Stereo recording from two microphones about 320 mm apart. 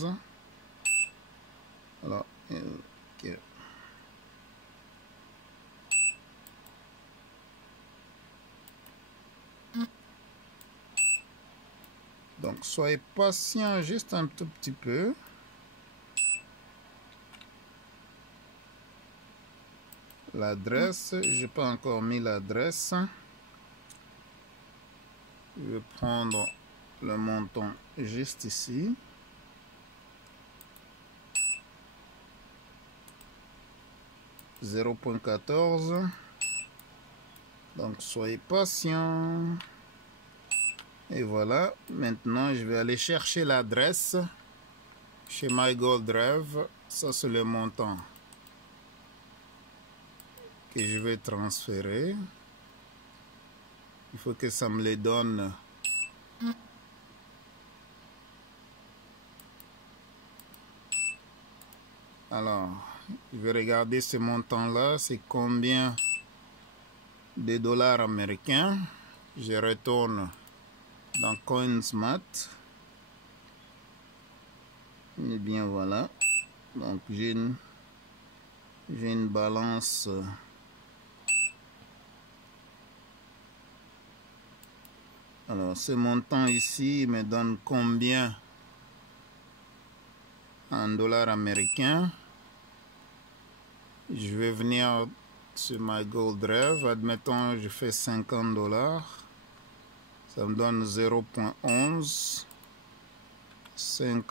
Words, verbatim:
Alors, ok. Donc, soyez patient juste un tout petit peu. L'adresse, je n'ai pas encore mis l'adresse. Je vais prendre le montant juste ici. zéro virgule quatorze. Donc, soyez patient. Et voilà. Maintenant, je vais aller chercher l'adresse chez MyGoldDrive. Ça, c'est le montant que je vais transférer. Il faut que ça me les donne. Alors, je vais regarder ce montant-là. C'est combien de dollars américains. Je retourne dans CoinsMat. Et bien voilà. Donc j'ai une, j'ai une balance. Alors ce montant ici me donne combien en dollars américains. Je vais venir sur MyGoldDrive. Admettons je fais cinquante dollars. Ça me donne zéro virgule onze.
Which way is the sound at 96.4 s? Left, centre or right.
Right.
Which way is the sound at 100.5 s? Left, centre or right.
Right.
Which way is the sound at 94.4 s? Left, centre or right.
Right.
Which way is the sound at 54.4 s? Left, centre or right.
Right.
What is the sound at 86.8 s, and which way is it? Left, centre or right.
Speech, right.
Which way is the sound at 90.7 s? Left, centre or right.
Right.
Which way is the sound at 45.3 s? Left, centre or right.
Right.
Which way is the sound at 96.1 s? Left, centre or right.
Right.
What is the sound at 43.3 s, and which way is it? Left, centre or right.
Speech, right.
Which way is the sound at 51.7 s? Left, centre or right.
Right.